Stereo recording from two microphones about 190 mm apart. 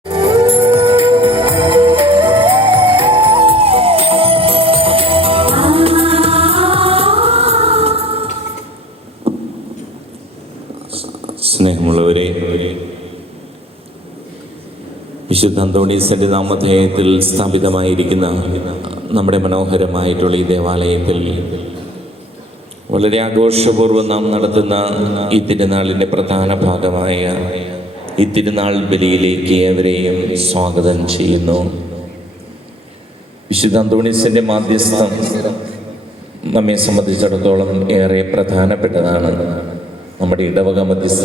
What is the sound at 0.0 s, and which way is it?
Music, 30° right (ahead or behind).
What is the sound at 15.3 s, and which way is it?
A man's voice, 30° right (ahead or behind).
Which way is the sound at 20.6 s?
30° right (ahead or behind).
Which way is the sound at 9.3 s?
30° right (ahead or behind).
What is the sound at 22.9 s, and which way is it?
A man's voice, 30° right (ahead or behind).